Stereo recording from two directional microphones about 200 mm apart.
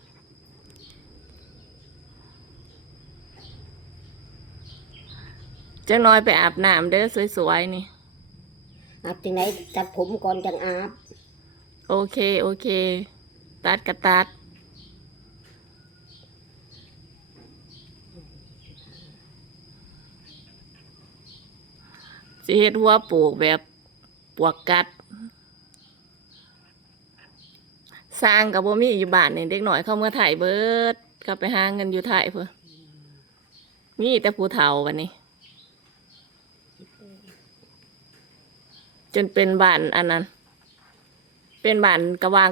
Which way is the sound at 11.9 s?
20° right (ahead or behind).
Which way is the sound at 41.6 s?
20° right (ahead or behind).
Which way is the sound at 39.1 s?
20° right (ahead or behind).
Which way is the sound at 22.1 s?
25° right (ahead or behind).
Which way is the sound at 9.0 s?
20° left (ahead or behind).